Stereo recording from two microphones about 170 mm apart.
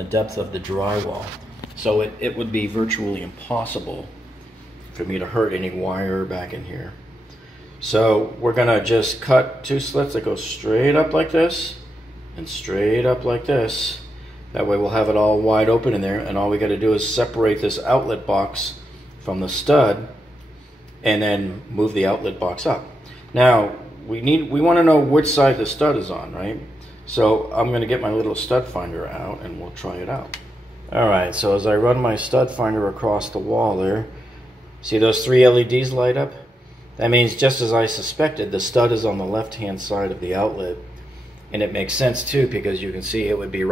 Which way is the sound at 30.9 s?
10° right (ahead or behind).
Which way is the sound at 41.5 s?
10° right (ahead or behind).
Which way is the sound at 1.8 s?
Centre (ahead or behind).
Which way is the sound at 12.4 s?
Centre (ahead or behind).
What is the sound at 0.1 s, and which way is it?
Speech, 20° right (ahead or behind).